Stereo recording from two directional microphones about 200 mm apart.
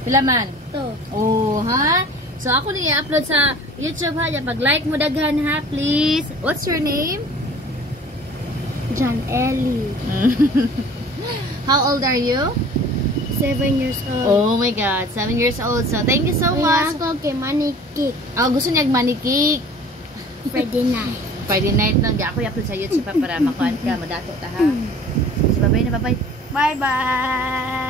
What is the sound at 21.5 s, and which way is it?
A woman's voice, 15° right (ahead or behind).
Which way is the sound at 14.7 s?
10° right (ahead or behind).